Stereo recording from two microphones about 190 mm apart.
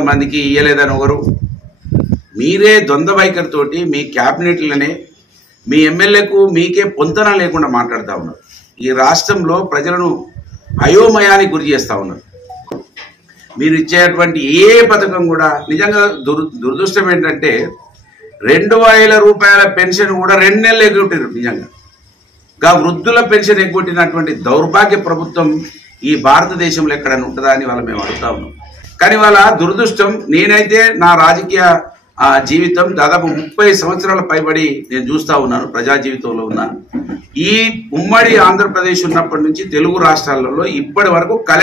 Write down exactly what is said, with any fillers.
మందికి ఇయ్యలేదని ఒకరు, మీరే ద్వంద్వ వైఖరితోటి మీ క్యాబినెట్లనే మీ ఎమ్మెల్యేకు మీకే పొంతన లేకుండా మాట్లాడుతూ ఉన్నారు. ఈ రాష్ట్రంలో ప్రజలను అయోమయానికి గురి చేస్తూ ఉన్నారు. మీరు ఇచ్చేటువంటి ఏ పథకం కూడా నిజంగా దుర్ దురదృష్టం ఏంటంటే రెండు వేల రూపాయల పెన్షన్ కూడా రెండు నెలలు ఎగ్గొట్టారు. నిజంగా గా వృద్ధుల పెన్షన్ ఎగ్గొట్టినటువంటి దౌర్భాగ్య ప్రభుత్వం ఈ భారతదేశంలో ఎక్కడైనా ఉంటుందా అని వాళ్ళ మేము అడుగుతా ఉన్నాం. కానీ వాళ్ళ దురదృష్టం, నేనైతే నా రాజకీయ జీవితం దాదాపు ముప్పై సంవత్సరాల పైబడి నేను చూస్తూ ఉన్నాను, ప్రజా జీవితంలో ఉన్నాను. ఈ ఉమ్మడి ఆంధ్రప్రదేశ్ ఉన్నప్పటి నుంచి తెలుగు రాష్ట్రాలలో ఇప్పటి వరకు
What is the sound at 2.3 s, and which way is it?
A man's voice, centre (ahead or behind).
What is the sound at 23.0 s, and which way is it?
A man's voice, centre (ahead or behind).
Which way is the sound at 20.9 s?
Centre (ahead or behind).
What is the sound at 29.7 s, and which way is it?
A man's voice, centre (ahead or behind).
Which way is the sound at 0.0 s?
Centre (ahead or behind).